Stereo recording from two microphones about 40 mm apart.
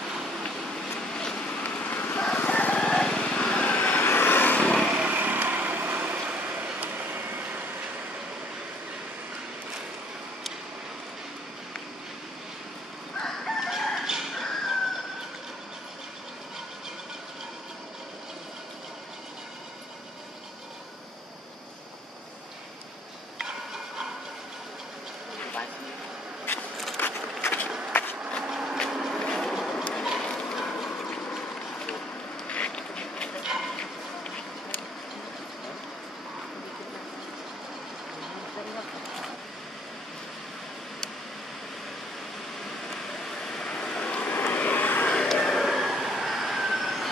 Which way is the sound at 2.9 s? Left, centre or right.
Centre.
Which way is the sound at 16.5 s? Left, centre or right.
Centre.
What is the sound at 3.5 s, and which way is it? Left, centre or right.
Vehicle, left.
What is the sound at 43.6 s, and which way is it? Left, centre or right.
Vehicle, left.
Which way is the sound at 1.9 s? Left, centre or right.
Left.